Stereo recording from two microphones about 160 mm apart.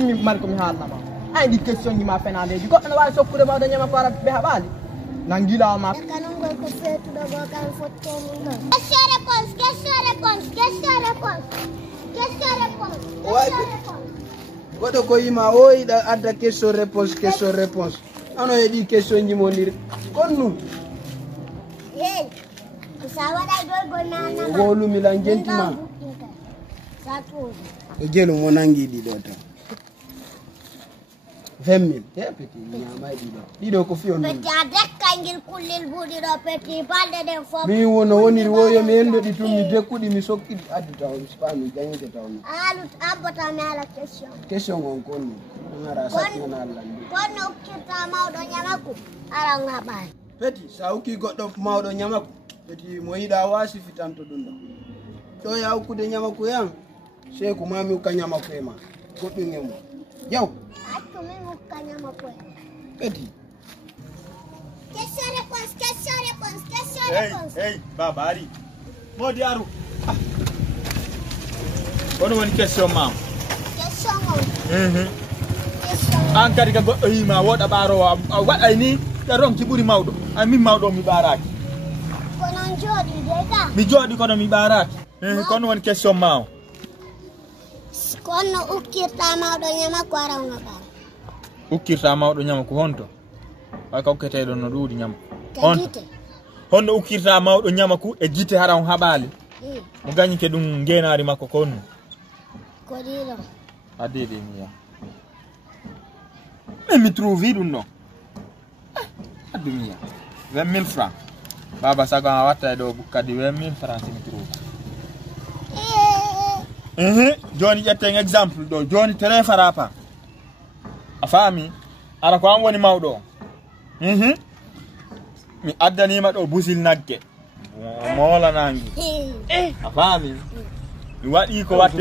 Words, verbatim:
Marco mi halna ma ay di question ni ma fenande di ko no wa sokkude ma dañama ko ara be habali nangila ma kanon go ko fetu do go kan fotto mun question réponse question réponse question réponse question réponse question réponse godo ko yima oy da adda question réponse question réponse ano e di question ni mo lir konnu hey sawa dai do go nana ma go lumi la gentima satu e jelu mo nangi di do to vingt mille eh petit nyama di do di do ko fi on petit adek kangil kullil budi do petit balde den fo mi wono woni woyo mi endo di tummi dekkudi mi sokki di addu taw mi spami jangete taw mi alu abota mi ala question question on konno ngara satna Allah konno kita mawdo nyamaku ara ngabal petit sa uki goddo mawdo nyamaku petit mo yida wasi fitanto dunda to ya ukude nyamaku yan se ko mami ukanyamaku ema goddo ngemo yaw Petit. Question réponse, question réponse, question réponse. Hey, hey, babari. Mo diaru. Kono woni question mam. Question mo. Mhm. Question. An kadi ka goddo yima woda baro wat ay ni da rom ci buri mawdo. Ay mi mawdo mi baraki. Kono jodi de ka. Mi jodi kono mi baraki. Eh kono woni question mam. Kono ukirta mawdo nyama ko arawna ba. Ukirta mawdo nyama ko honto ay ka ukete do no duudi nyama honto honno ukirta mawdo nyama ku e gite haram habali mo ganyi ke dum ngenaari makko konno ko dilo adede miya mais mi trouve dum no adu miya vingt mille francs baba saga watta do kadi vingt mille francs mi trouve eh joni jette exemple do joni très farapa afami ara ko am woni mawdo mhm mi addani ma do busil nagge mola nangi eh afami mi wadi ko watte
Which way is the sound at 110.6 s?
30° right (ahead or behind).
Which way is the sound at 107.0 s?
20° right (ahead or behind).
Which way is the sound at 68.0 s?
5° left (ahead or behind).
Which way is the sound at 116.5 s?
30° right (ahead or behind).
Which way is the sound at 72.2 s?
5° left (ahead or behind).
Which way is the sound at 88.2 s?
5° right (ahead or behind).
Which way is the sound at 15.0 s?
15° right (ahead or behind).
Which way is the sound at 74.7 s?
5° left (ahead or behind).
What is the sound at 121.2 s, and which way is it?
A man's voice, 20° right (ahead or behind).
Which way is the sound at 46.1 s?
5° right (ahead or behind).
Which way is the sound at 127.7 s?
25° right (ahead or behind).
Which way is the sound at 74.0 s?
20° left (ahead or behind).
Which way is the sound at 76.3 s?
5° right (ahead or behind).